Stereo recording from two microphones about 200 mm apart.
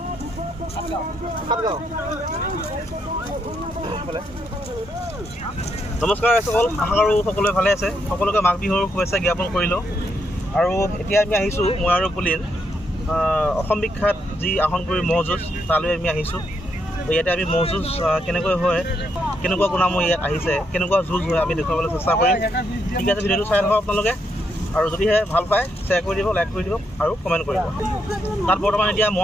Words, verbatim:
নমস্কাৰ সকল, আশা কৰোঁ সকলোৱে ভালে আছে। সকলোকে মাঘ বিহুৰ শুভেচ্ছা জ্ঞাপন কৰিলোঁ। আৰু এতিয়া আমি আহিছোঁ মই আৰু পুলিন অসম বিখ্যাত যি আহনগুৰিৰ ম'হ যুঁজ তালৈ আমি আহিছোঁ। ইয়াতে আমি ম'হ যুঁজ কেনেকৈ হয়, কেনেকুৱা গুণাময় ইয়াত আহিছে, কেনেকুৱা যুঁজ হয় আমি দেখুৱাবলৈ চেষ্টা কৰিম। ঠিক আছে, ভিডিঅ'টো চাই থাকক আপোনালোকে। আৰু যদিহে ভাল পায় শ্বেয়াৰ কৰি দিব, লাইক কৰি দিব আৰু কমেণ্ট কৰিব। তাত বৰ্তমান এতিয়া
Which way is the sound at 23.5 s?
10° left (ahead or behind).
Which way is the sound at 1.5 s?
20° right (ahead or behind).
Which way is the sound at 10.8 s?
15° left (ahead or behind).